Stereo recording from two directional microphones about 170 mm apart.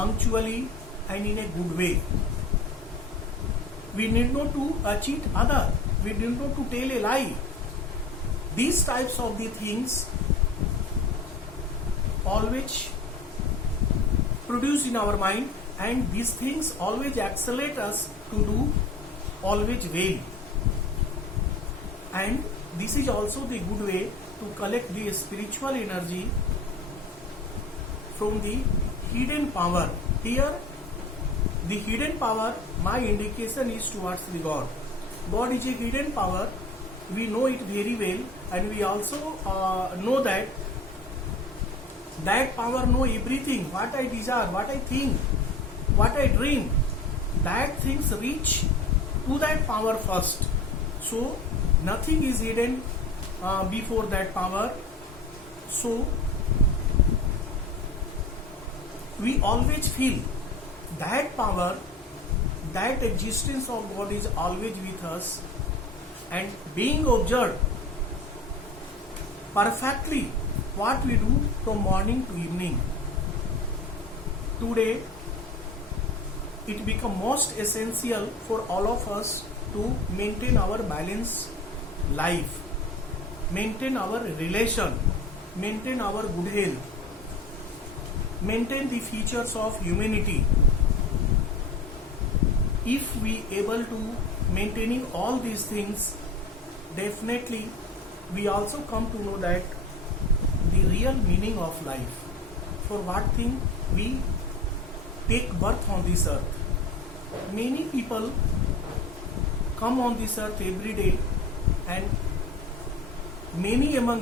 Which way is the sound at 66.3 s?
10° left (ahead or behind).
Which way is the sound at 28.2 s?
15° left (ahead or behind).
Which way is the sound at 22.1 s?
15° left (ahead or behind).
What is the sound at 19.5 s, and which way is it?
Speech, 10° left (ahead or behind).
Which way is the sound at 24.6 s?
10° left (ahead or behind).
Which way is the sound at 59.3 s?
15° left (ahead or behind).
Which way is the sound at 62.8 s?
15° left (ahead or behind).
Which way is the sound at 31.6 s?
10° left (ahead or behind).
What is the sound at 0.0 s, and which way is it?
Speech, 10° left (ahead or behind).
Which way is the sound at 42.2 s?
10° left (ahead or behind).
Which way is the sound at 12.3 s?
10° left (ahead or behind).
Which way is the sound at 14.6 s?
10° left (ahead or behind).